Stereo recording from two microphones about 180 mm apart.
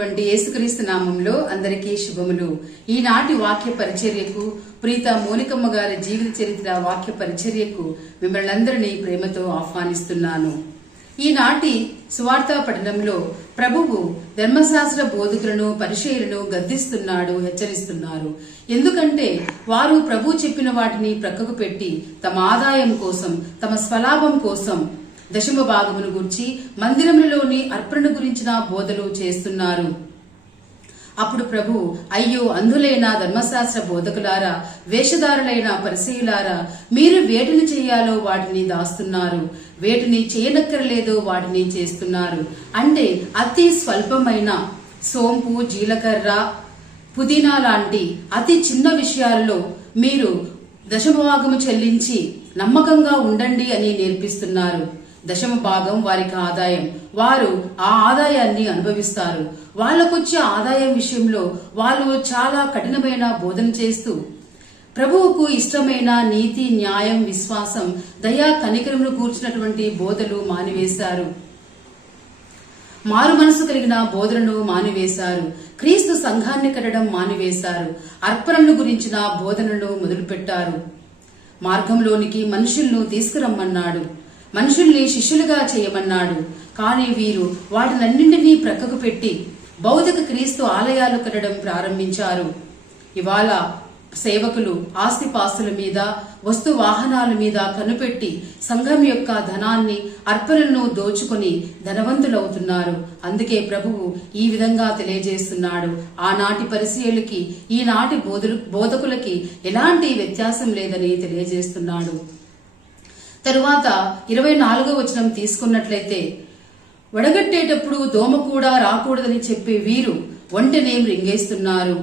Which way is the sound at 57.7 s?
10° left (ahead or behind).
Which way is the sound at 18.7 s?
5° left (ahead or behind).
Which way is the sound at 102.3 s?
5° left (ahead or behind).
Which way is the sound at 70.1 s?
5° left (ahead or behind).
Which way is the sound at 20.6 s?
5° left (ahead or behind).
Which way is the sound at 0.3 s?
5° left (ahead or behind).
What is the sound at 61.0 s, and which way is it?
A woman's voice, 5° left (ahead or behind).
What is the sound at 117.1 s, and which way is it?
A man's voice, 5° left (ahead or behind).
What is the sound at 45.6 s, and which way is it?
A man's voice, 5° left (ahead or behind).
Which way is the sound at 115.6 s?
5° left (ahead or behind).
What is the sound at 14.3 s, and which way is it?
A woman's voice, 5° left (ahead or behind).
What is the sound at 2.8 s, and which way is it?
A woman's voice, 5° left (ahead or behind).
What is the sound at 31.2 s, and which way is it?
A woman's voice, 5° left (ahead or behind).